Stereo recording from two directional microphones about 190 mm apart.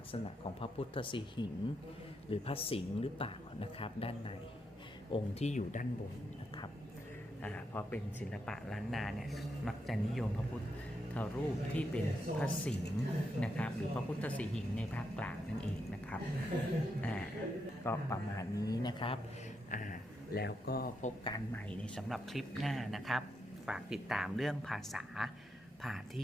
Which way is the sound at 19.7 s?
45° left (ahead or behind).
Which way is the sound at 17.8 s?
15° left (ahead or behind).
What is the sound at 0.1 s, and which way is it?
Speech, 30° left (ahead or behind).